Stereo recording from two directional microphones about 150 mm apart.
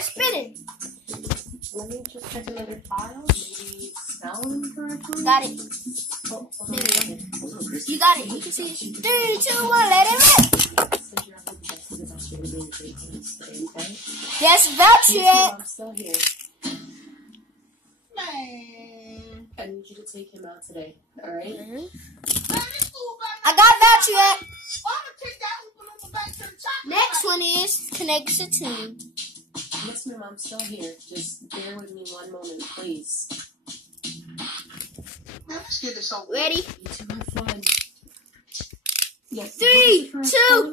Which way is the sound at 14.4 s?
15° right (ahead or behind).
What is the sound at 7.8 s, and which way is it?
A child's voice, 15° right (ahead or behind).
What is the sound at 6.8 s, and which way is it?
Mechanisms, centre (ahead or behind).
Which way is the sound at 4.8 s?
15° right (ahead or behind).